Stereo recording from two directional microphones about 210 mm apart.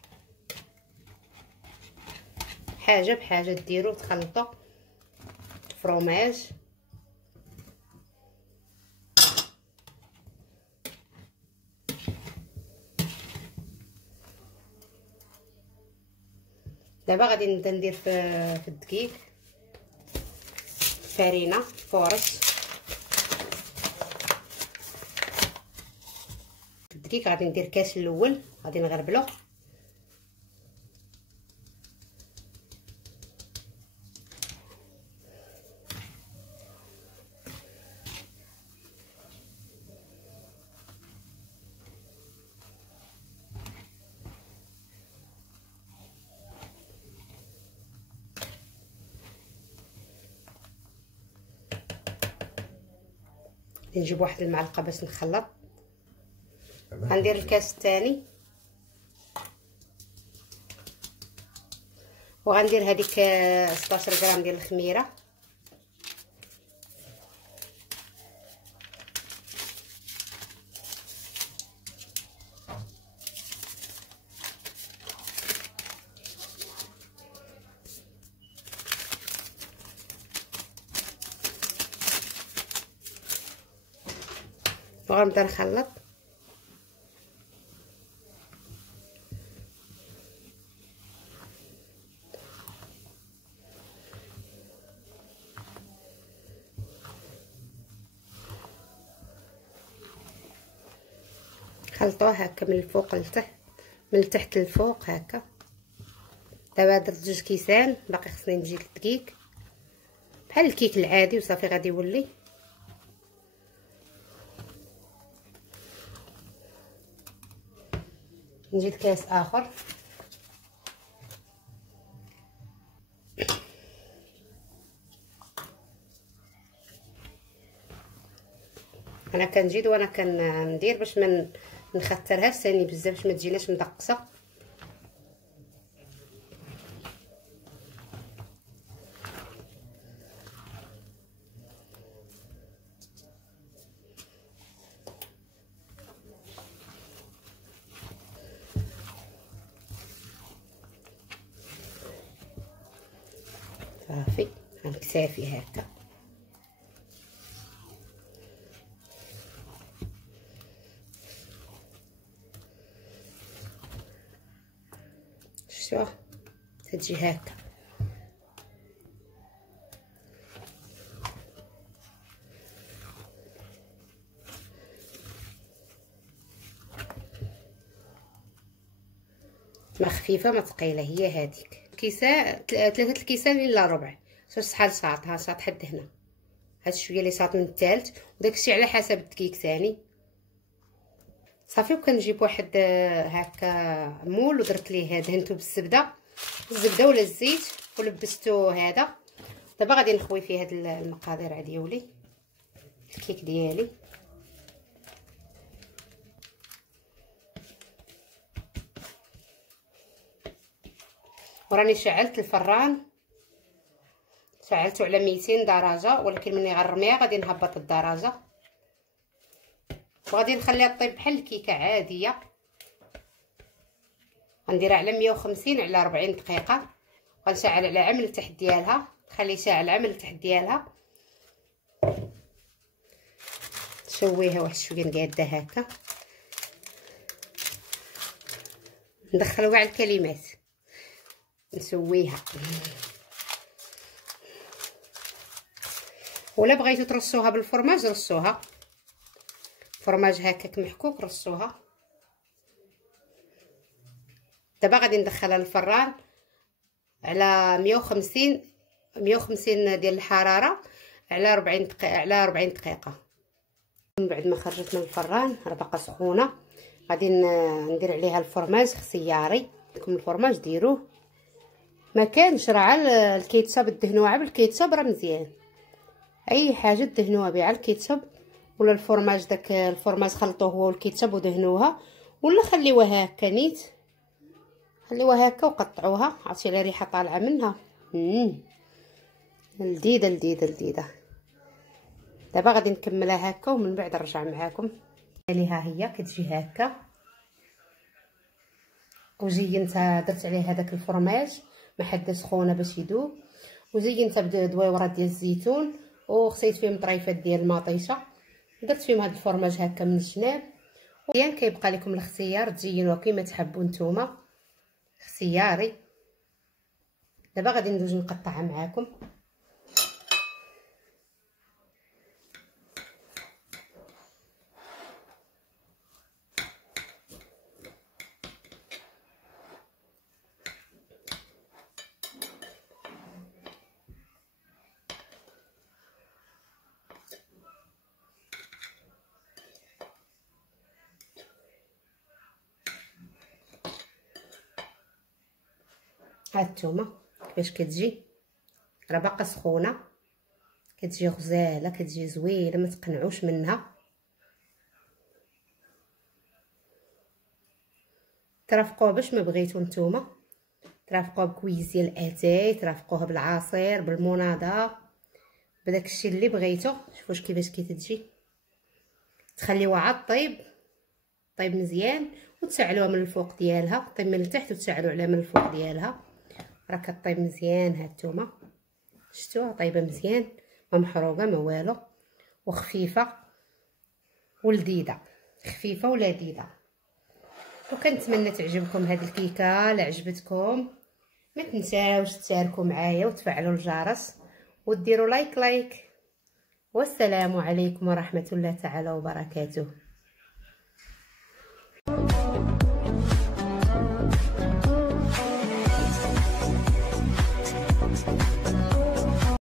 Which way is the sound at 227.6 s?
45° left (ahead or behind).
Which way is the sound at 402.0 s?
Centre (ahead or behind).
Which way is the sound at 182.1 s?
45° left (ahead or behind).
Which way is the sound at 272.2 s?
10° left (ahead or behind).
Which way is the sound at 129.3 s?
35° left (ahead or behind).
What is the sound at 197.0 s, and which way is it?
Speech, 45° left (ahead or behind).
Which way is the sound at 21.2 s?
45° left (ahead or behind).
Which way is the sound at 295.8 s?
10° right (ahead or behind).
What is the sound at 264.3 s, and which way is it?
Speech, 15° left (ahead or behind).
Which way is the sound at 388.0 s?
45° right (ahead or behind).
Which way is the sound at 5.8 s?
45° left (ahead or behind).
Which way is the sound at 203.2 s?
45° left (ahead or behind).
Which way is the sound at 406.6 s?
Centre (ahead or behind).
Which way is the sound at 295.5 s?
10° right (ahead or behind).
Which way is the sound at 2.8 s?
45° left (ahead or behind).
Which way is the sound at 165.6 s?
45° left (ahead or behind).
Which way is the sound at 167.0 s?
40° left (ahead or behind).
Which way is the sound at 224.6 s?
45° left (ahead or behind).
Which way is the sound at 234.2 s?
40° left (ahead or behind).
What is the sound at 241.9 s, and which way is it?
Speech, 40° left (ahead or behind).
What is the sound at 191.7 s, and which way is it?
Speech, 45° left (ahead or behind).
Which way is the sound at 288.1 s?
10° left (ahead or behind).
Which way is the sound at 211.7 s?
40° left (ahead or behind).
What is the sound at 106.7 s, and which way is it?
Speech, 40° left (ahead or behind).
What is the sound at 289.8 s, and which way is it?
A woman's voice, 15° left (ahead or behind).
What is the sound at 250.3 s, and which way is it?
Speech, 45° left (ahead or behind).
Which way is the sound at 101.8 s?
40° left (ahead or behind).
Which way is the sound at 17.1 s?
45° left (ahead or behind).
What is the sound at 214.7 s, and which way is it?
A woman's voice, 40° left (ahead or behind).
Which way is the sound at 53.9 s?
40° left (ahead or behind).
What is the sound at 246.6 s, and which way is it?
Speech, 40° left (ahead or behind).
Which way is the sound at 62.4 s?
30° left (ahead or behind).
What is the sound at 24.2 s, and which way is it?
Shuffling cards, 35° left (ahead or behind).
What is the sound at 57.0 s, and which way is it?
Speech, 40° left (ahead or behind).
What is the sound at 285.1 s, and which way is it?
Speech, 20° left (ahead or behind).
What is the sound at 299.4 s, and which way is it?
A woman's voice, 15° right (ahead or behind).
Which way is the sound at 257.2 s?
40° left (ahead or behind).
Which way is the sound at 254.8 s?
45° left (ahead or behind).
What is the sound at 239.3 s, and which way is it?
Speech, 40° left (ahead or behind).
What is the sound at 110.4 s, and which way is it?
Speech, 40° left (ahead or behind).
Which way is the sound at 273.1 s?
15° left (ahead or behind).